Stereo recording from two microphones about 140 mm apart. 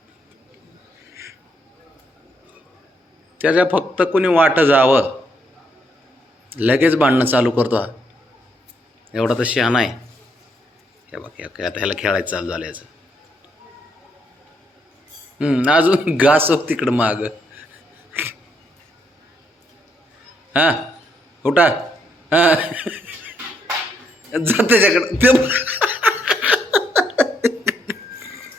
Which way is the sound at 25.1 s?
15° right (ahead or behind).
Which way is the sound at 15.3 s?
5° right (ahead or behind).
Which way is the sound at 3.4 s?
10° right (ahead or behind).